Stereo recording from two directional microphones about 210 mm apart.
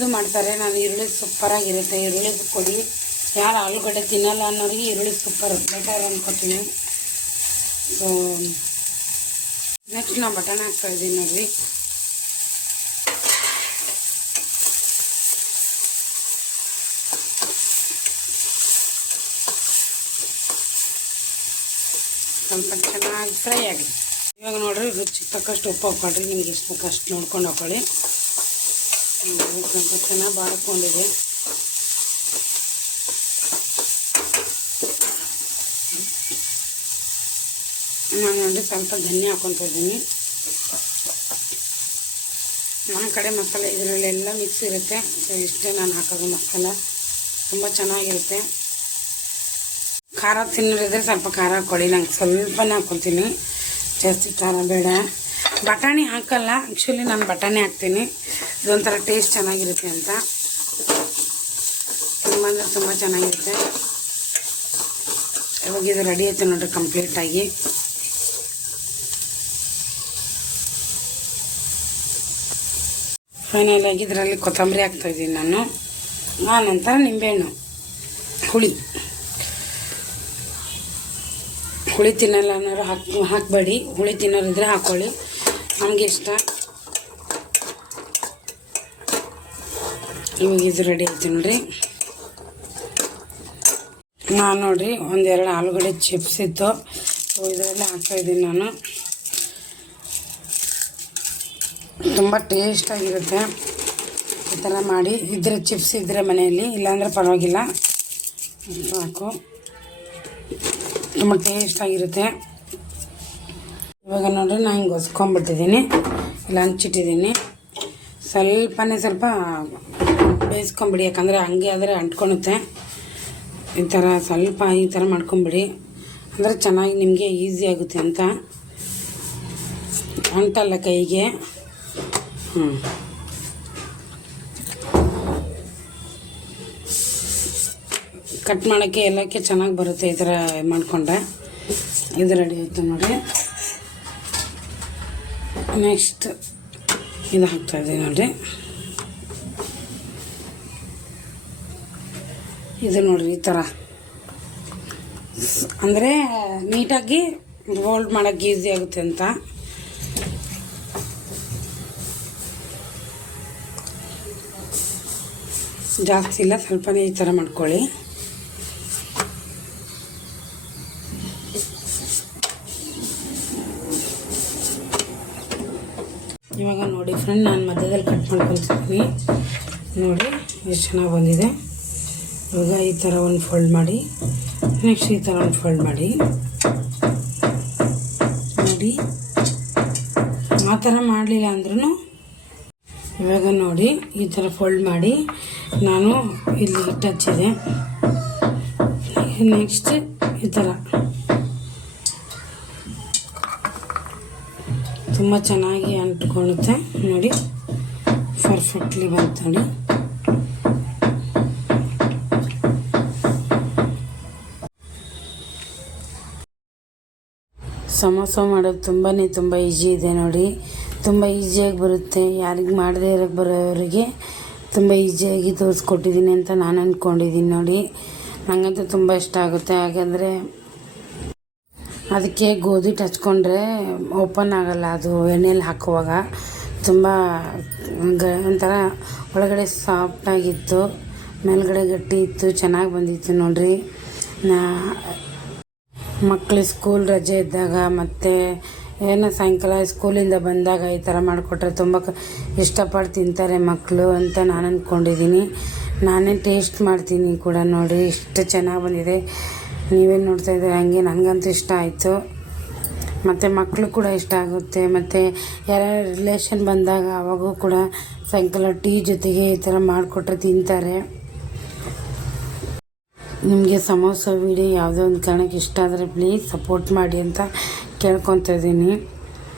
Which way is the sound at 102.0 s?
5° left (ahead or behind).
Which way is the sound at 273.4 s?
20° right (ahead or behind).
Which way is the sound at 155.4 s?
20° left (ahead or behind).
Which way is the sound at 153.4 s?
15° left (ahead or behind).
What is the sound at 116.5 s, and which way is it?
Speech, 20° left (ahead or behind).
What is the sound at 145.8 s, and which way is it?
Speech, 25° left (ahead or behind).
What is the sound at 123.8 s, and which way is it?
Speech, 30° left (ahead or behind).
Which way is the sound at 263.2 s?
20° right (ahead or behind).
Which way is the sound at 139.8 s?
30° left (ahead or behind).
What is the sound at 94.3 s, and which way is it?
Speech, centre (ahead or behind).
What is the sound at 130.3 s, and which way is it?
Speech, 25° left (ahead or behind).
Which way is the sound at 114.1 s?
20° left (ahead or behind).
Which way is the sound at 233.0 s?
15° right (ahead or behind).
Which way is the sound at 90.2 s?
25° left (ahead or behind).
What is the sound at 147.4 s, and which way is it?
Speech, 25° left (ahead or behind).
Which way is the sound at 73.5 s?
25° left (ahead or behind).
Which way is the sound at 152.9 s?
30° left (ahead or behind).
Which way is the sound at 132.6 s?
20° left (ahead or behind).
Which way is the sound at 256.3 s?
20° right (ahead or behind).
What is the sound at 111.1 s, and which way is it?
A woman's voice, 5° left (ahead or behind).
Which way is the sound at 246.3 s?
20° right (ahead or behind).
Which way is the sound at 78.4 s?
15° left (ahead or behind).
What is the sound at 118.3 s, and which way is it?
A woman's voice, 20° left (ahead or behind).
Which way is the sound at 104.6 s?
15° left (ahead or behind).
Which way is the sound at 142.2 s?
35° left (ahead or behind).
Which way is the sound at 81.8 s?
20° left (ahead or behind).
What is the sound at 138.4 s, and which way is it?
Speech, 30° left (ahead or behind).